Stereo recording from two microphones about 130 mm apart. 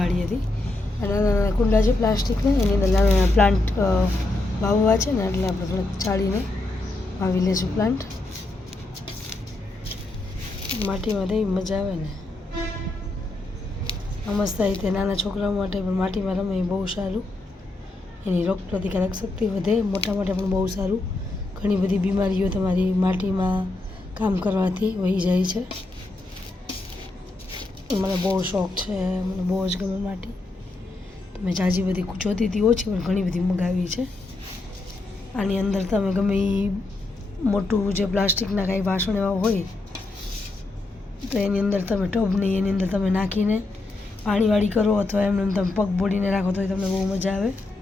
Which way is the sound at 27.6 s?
35° right (ahead or behind).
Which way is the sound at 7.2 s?
25° left (ahead or behind).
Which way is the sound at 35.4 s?
5° left (ahead or behind).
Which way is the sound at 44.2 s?
5° left (ahead or behind).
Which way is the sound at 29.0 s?
5° right (ahead or behind).